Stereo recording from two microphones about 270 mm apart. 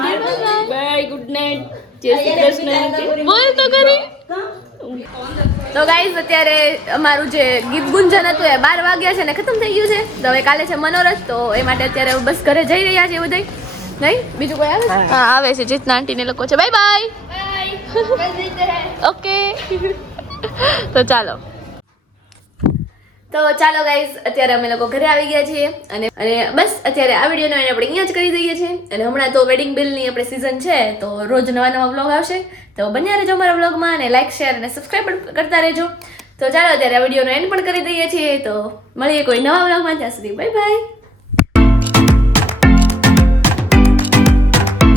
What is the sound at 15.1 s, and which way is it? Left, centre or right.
A woman's voice, centre.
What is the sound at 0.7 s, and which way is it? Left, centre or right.
Child singing, centre.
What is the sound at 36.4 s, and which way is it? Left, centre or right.
A woman's voice, centre.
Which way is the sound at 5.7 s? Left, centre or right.
Centre.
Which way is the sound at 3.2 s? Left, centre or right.
Centre.